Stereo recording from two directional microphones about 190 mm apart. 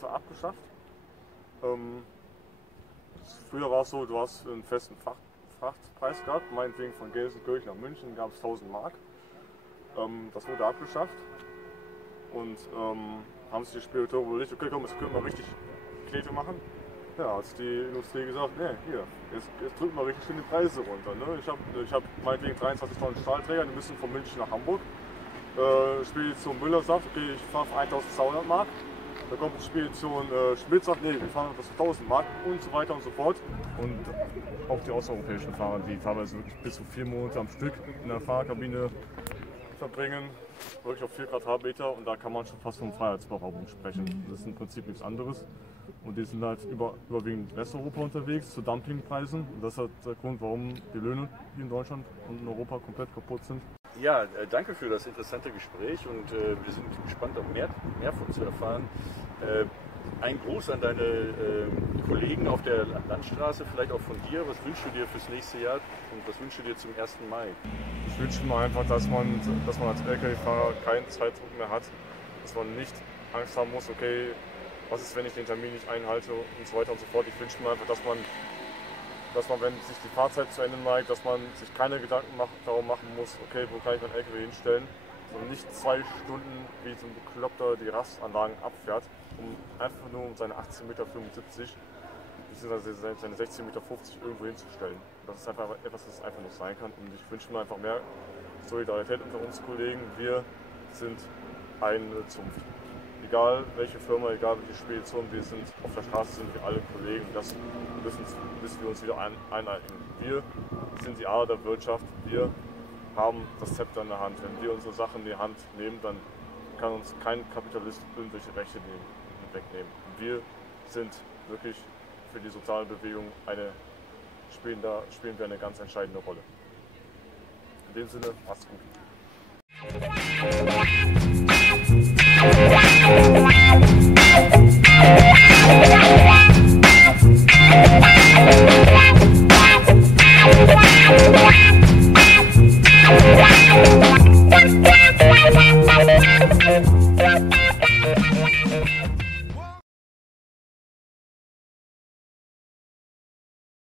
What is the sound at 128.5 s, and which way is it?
Speech, 20° left (ahead or behind).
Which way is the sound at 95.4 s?
15° left (ahead or behind).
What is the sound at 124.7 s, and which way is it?
Speech, 15° left (ahead or behind).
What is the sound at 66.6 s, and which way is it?
Speech, 15° right (ahead or behind).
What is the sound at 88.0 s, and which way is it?
Speech, 15° left (ahead or behind).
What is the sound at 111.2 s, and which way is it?
Speech, 10° left (ahead or behind).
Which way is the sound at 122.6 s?
10° left (ahead or behind).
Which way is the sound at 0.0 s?
15° left (ahead or behind).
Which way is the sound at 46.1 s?
10° left (ahead or behind).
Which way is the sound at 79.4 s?
15° left (ahead or behind).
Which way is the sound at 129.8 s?
Centre (ahead or behind).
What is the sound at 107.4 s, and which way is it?
Speech, 15° left (ahead or behind).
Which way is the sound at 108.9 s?
10° left (ahead or behind).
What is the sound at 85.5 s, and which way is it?
Speech, 15° left (ahead or behind).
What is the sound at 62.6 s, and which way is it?
Speech, 15° right (ahead or behind).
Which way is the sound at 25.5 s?
10° left (ahead or behind).